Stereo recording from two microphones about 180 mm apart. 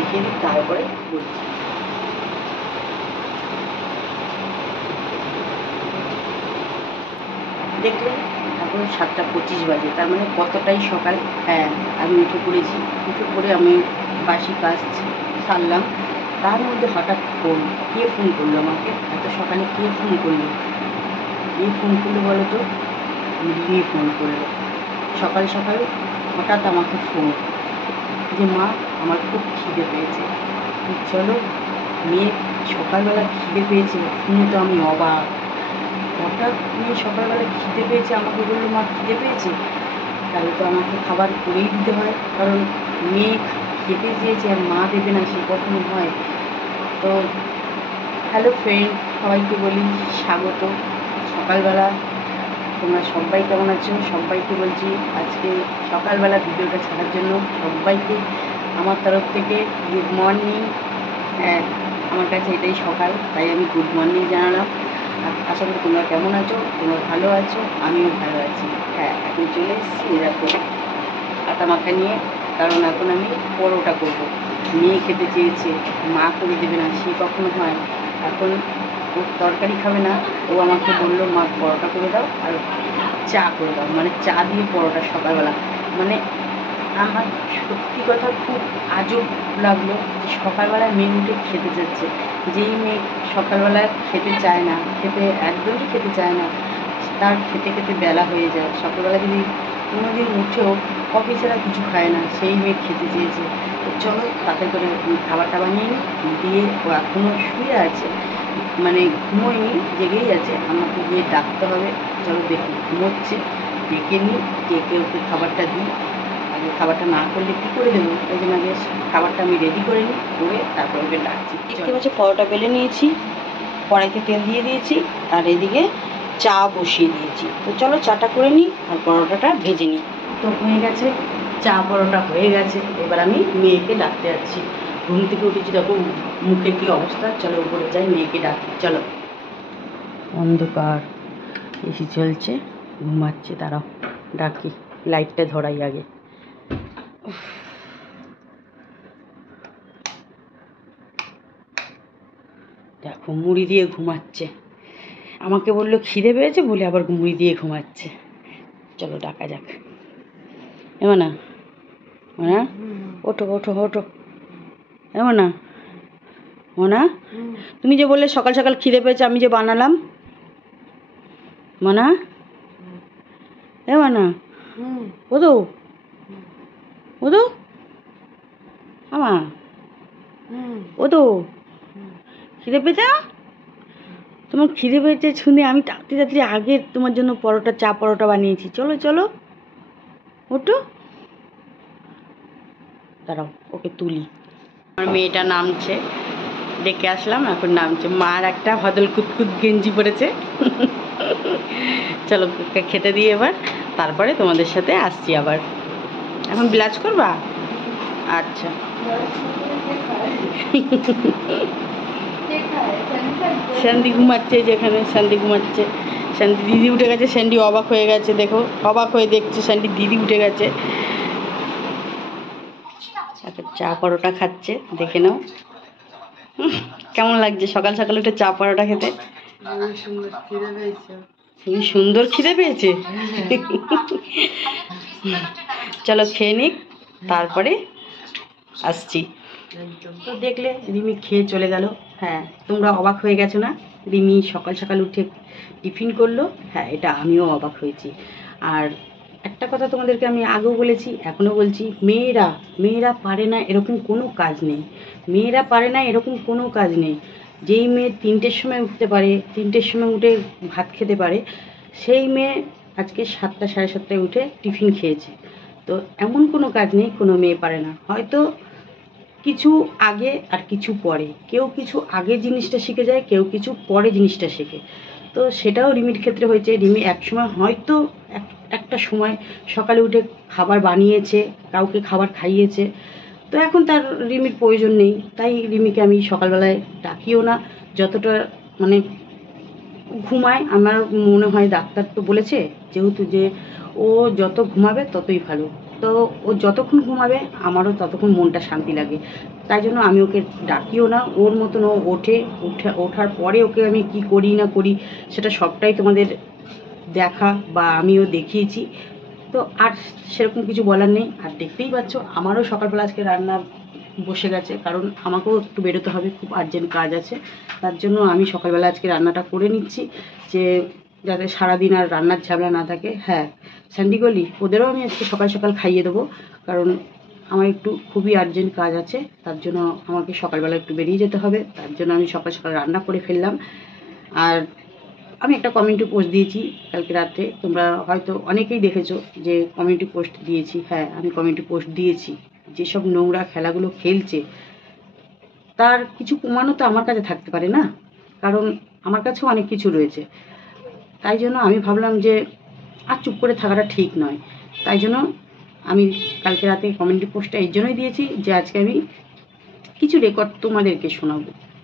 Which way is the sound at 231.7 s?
Centre (ahead or behind).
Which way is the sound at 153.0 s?
5° left (ahead or behind).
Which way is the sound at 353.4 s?
10° right (ahead or behind).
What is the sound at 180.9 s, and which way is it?
Speech, 10° right (ahead or behind).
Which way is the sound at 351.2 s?
5° right (ahead or behind).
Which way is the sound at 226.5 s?
Centre (ahead or behind).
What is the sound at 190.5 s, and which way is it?
A woman's voice, 15° right (ahead or behind).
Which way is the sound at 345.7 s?
5° right (ahead or behind).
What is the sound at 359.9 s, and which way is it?
A woman's voice, 5° right (ahead or behind).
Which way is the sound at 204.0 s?
Centre (ahead or behind).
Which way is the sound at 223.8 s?
Centre (ahead or behind).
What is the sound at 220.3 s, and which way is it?
Speech, 5° left (ahead or behind).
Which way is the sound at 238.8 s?
Centre (ahead or behind).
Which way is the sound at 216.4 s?
Centre (ahead or behind).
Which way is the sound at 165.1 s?
10° right (ahead or behind).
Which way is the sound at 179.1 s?
10° right (ahead or behind).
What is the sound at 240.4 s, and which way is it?
Speech, 5° right (ahead or behind).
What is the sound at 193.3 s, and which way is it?
A woman's voice, 5° right (ahead or behind).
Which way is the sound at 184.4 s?
10° right (ahead or behind).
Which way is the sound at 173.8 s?
10° right (ahead or behind).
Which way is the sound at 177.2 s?
25° right (ahead or behind).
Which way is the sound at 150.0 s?
70° right (ahead or behind).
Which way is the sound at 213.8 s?
5° left (ahead or behind).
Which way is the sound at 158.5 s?
Centre (ahead or behind).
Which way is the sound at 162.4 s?
5° right (ahead or behind).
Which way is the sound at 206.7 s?
Centre (ahead or behind).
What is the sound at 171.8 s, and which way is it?
Speech, 10° right (ahead or behind).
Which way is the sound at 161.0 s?
5° right (ahead or behind).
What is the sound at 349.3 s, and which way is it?
A woman's voice, 10° right (ahead or behind).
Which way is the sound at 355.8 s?
10° right (ahead or behind).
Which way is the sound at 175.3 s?
25° right (ahead or behind).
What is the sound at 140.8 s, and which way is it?
A woman's voice, 15° left (ahead or behind).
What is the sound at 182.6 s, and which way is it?
A woman's voice, 5° right (ahead or behind).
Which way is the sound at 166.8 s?
10° right (ahead or behind).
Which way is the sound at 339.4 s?
5° right (ahead or behind).